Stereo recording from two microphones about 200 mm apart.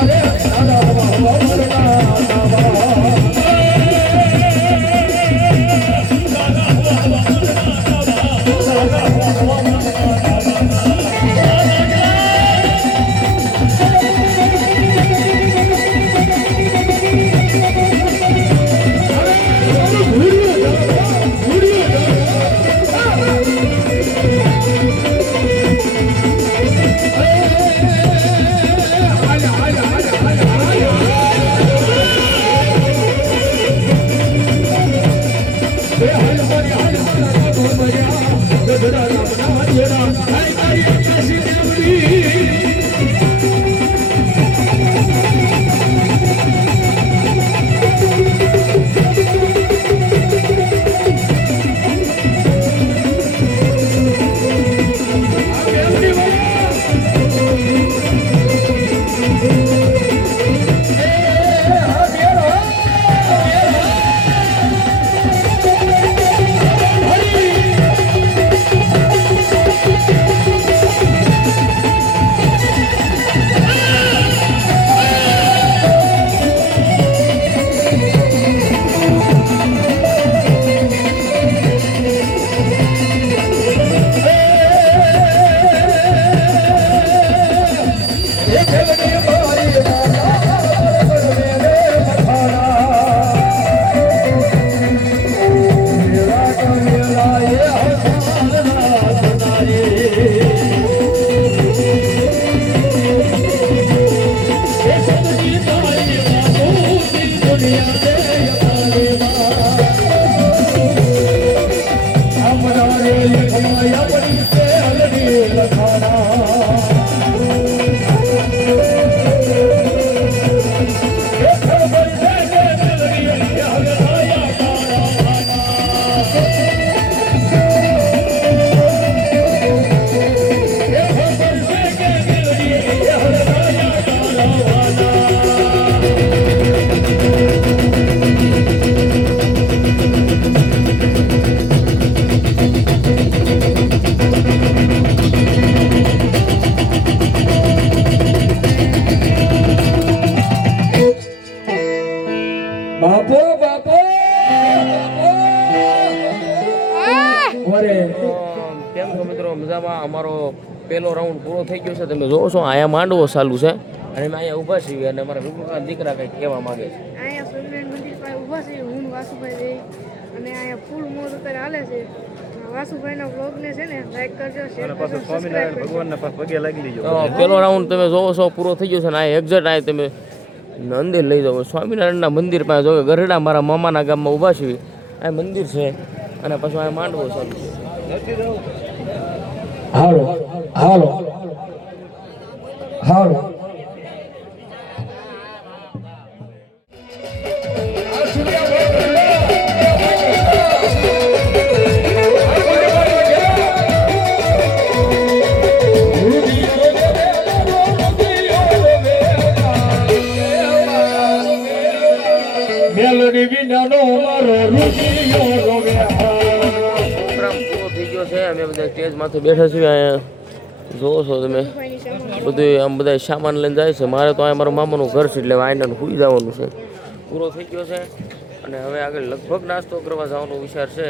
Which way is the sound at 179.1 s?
Centre (ahead or behind).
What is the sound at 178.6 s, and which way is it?
Speech, 15° right (ahead or behind).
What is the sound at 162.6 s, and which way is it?
A man's voice, centre (ahead or behind).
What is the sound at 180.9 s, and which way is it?
A man's voice, 15° right (ahead or behind).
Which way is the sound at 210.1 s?
5° right (ahead or behind).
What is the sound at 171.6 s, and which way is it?
A man's voice, 10° left (ahead or behind).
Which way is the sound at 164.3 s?
25° right (ahead or behind).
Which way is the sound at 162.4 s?
10° left (ahead or behind).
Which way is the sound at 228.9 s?
5° left (ahead or behind).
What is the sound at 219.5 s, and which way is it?
Speech, 10° left (ahead or behind).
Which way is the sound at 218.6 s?
20° right (ahead or behind).